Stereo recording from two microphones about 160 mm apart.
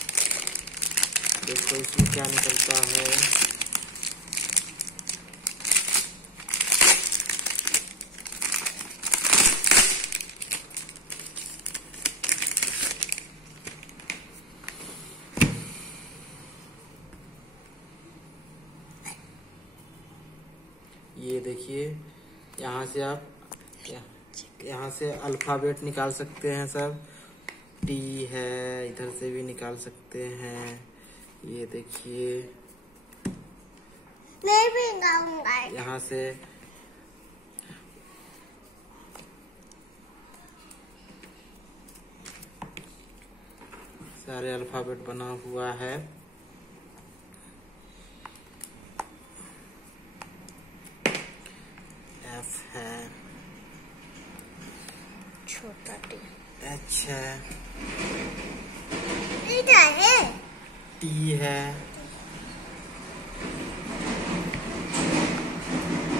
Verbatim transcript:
देखो इसमें क्या निकलता है। ये देखिए यहाँ से आप यहाँ से अल्फाबेट निकाल सकते हैं सब। टी है, इधर से भी निकाल सकते हैं। ये देखिए मैं भी निकालूंगा यहाँ से। सारे अल्फाबेट बना हुआ है। एफ है, छोटा टी, एच है, है टी है,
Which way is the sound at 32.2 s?
10° left (ahead or behind).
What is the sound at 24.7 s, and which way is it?
Mantra, 15° left (ahead or behind).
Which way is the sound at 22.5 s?
Centre (ahead or behind).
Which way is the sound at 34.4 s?
65° left (ahead or behind).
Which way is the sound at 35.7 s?
10° left (ahead or behind).